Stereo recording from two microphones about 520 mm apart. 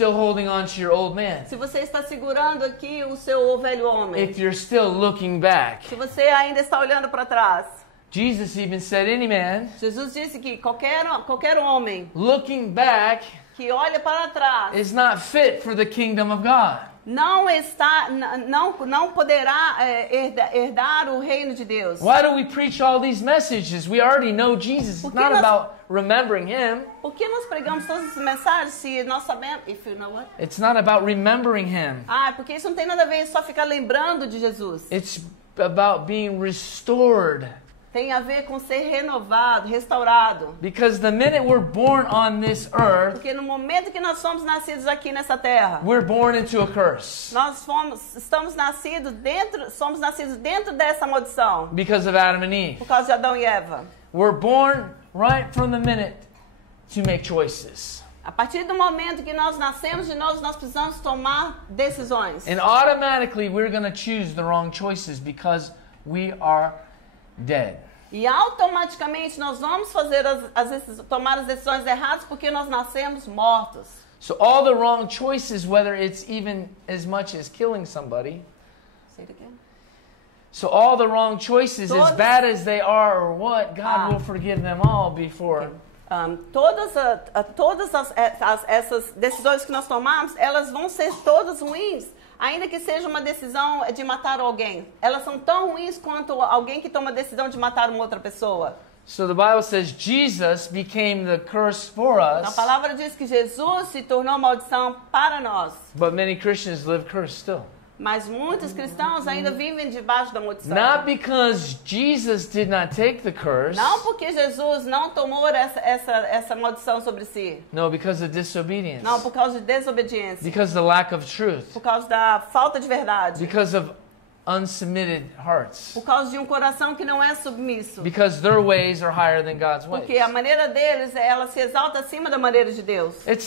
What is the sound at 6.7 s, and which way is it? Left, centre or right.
A woman's voice, right.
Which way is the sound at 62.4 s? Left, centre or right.
Left.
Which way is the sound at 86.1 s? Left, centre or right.
Right.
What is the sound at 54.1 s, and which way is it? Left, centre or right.
Speech, left.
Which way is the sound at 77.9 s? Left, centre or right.
Left.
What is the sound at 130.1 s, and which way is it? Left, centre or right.
A woman's voice, right.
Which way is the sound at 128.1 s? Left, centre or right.
Left.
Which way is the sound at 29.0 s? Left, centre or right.
Right.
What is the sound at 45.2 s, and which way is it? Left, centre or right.
A woman's voice, right.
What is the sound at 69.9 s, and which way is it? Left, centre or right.
A woman's voice, right.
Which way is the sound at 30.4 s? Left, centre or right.
Left.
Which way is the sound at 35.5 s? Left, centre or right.
Left.